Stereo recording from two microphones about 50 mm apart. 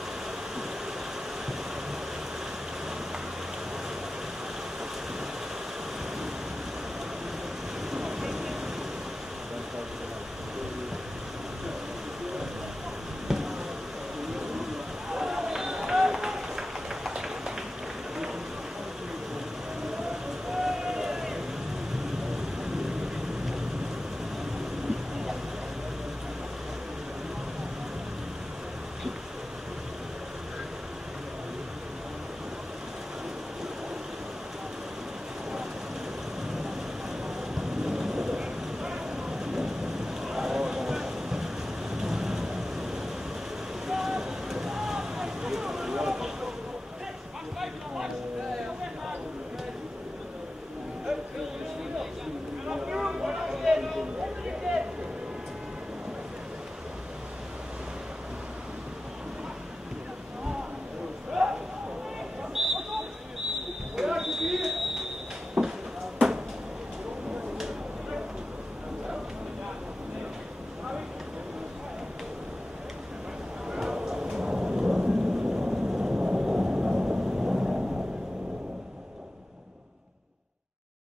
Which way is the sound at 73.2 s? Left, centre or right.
Centre.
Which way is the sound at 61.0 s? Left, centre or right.
Centre.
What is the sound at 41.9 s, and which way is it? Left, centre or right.
Thunder, centre.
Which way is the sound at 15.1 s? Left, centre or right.
Centre.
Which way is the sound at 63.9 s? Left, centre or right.
Centre.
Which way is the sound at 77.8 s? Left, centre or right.
Right.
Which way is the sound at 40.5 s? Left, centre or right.
Centre.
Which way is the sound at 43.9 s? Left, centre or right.
Centre.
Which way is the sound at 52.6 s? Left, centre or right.
Centre.